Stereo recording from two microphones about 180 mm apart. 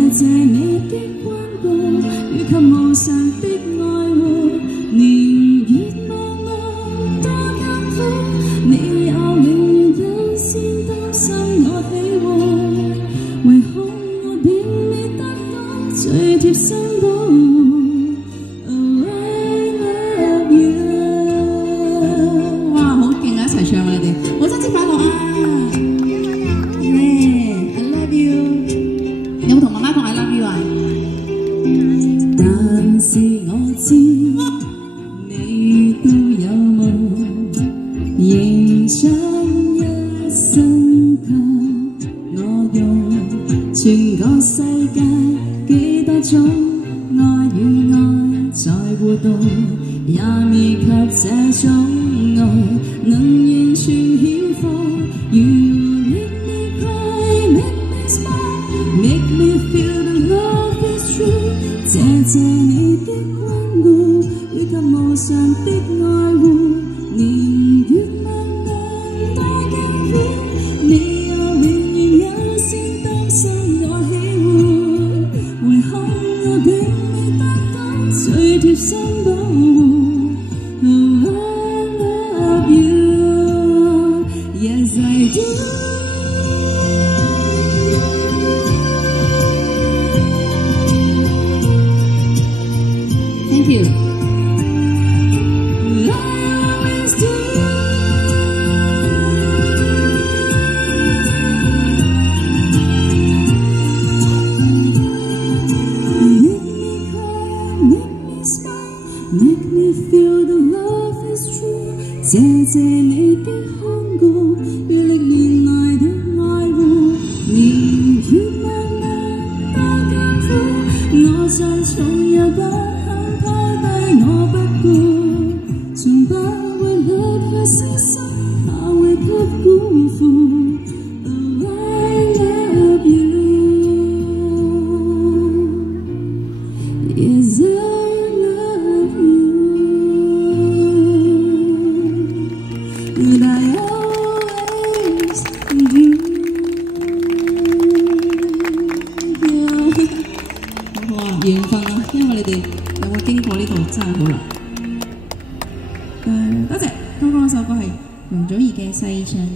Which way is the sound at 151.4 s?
35° left (ahead or behind).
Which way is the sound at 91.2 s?
40° left (ahead or behind).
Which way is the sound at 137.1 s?
25° left (ahead or behind).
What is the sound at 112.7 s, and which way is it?
Music, 20° left (ahead or behind).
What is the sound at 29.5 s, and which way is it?
Music, 20° left (ahead or behind).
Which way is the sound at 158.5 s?
5° left (ahead or behind).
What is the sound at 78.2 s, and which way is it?
Music, 10° left (ahead or behind).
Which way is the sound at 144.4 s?
60° left (ahead or behind).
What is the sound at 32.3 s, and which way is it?
Music, 10° left (ahead or behind).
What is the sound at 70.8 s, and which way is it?
Music, 30° left (ahead or behind).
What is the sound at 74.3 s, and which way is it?
Music, 15° left (ahead or behind).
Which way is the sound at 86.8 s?
35° left (ahead or behind).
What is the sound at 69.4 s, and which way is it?
Music, 40° left (ahead or behind).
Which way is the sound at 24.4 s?
35° left (ahead or behind).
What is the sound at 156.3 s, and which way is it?
Music, 5° left (ahead or behind).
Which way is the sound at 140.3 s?
25° left (ahead or behind).